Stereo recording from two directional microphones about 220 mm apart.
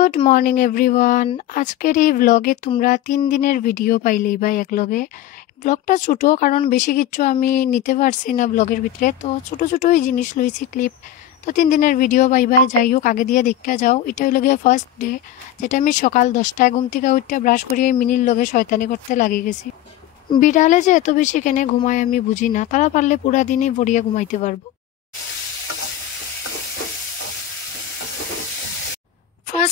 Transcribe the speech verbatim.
good morning everyone आजकेर এই ব্লগে তোমরা তিন দিনের ভিডিও পাইলেই ভাই একলগে ব্লগটা ছোট কারণ বেশি কিছু আমি নিতে পারছি না ব্লগের ভিতরে তো ছোট ছোটই জিনিস লইছি ক্লিপ তো তিন দিনের ভিডিও পাইবা যাই হোক আগে দিয়ে দেখা যাও এটা হইল গিয়ে ফার্স্ট ডে যেটা আমি সকাল দশটায় ঘুম থেকে উঠে ব্রাশ করিয়ে মিনির লগে শয়তানি করতে লাগি গেছি বিড়ালে যে এত বেশি কেনে ঘুমায় আমি বুঝি না তারা পারলে পুরা দিনই বড়িয়া ঘুমাইতে পারবো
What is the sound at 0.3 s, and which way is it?
Speech, 40° left (ahead or behind).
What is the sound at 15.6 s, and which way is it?
Speech, 35° left (ahead or behind).